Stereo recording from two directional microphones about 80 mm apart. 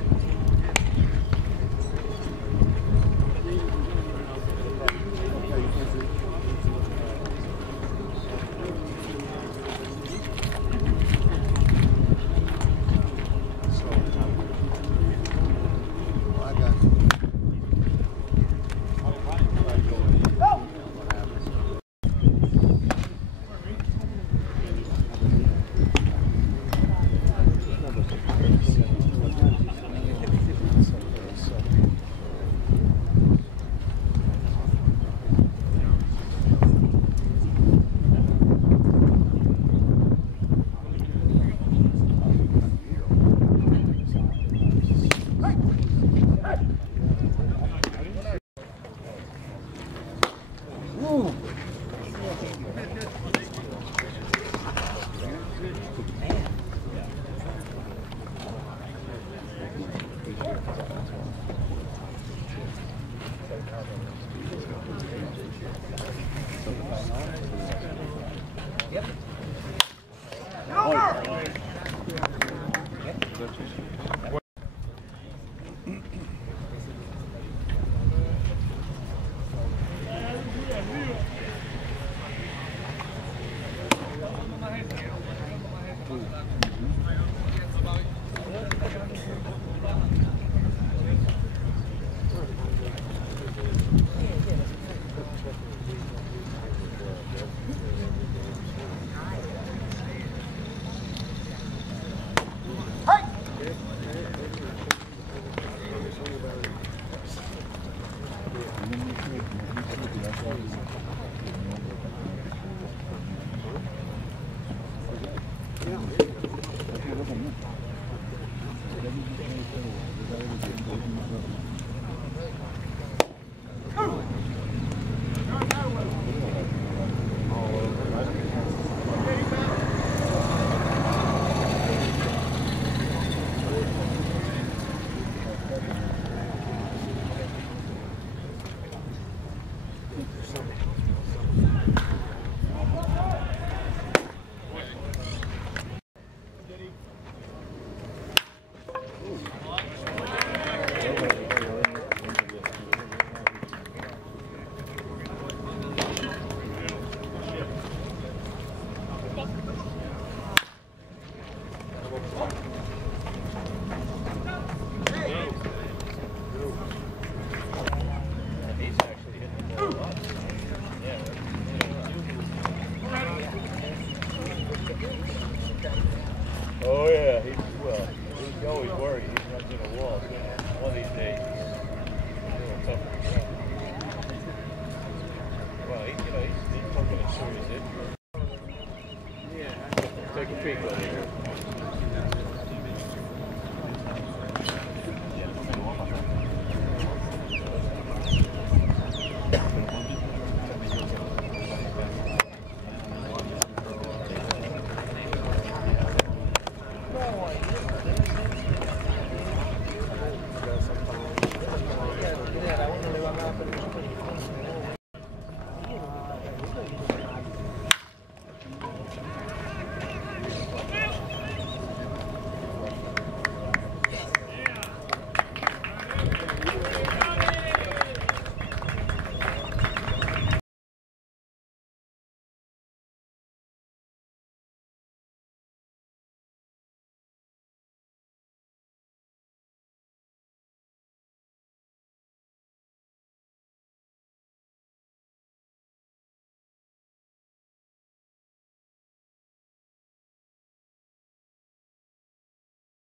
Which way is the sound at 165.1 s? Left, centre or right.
Centre.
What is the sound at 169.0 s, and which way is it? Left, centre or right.
Chop, centre.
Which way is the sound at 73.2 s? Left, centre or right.
Centre.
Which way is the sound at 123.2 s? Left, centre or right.
Centre.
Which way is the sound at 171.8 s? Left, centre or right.
Centre.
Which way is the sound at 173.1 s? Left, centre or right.
Right.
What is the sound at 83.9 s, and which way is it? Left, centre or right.
Basketball bounce, centre.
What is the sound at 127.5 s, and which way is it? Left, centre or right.
Vehicle, left.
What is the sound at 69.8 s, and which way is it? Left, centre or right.
Finger snapping, centre.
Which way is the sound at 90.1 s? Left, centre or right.
Right.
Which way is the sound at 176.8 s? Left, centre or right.
Left.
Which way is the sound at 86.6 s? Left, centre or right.
Centre.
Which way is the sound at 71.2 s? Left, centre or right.
Right.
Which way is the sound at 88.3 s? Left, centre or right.
Centre.